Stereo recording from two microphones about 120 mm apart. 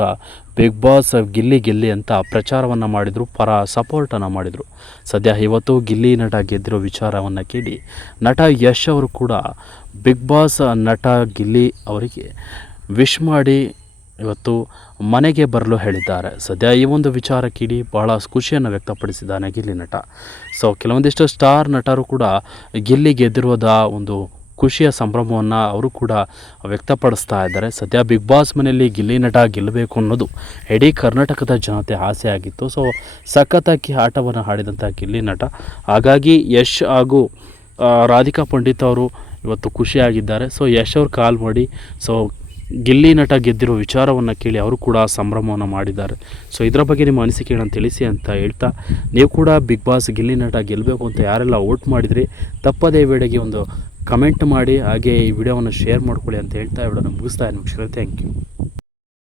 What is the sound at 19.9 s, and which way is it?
Speech, 30° left (ahead or behind).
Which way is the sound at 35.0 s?
Centre (ahead or behind).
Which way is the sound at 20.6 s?
10° left (ahead or behind).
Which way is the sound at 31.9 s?
20° right (ahead or behind).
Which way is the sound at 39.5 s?
Centre (ahead or behind).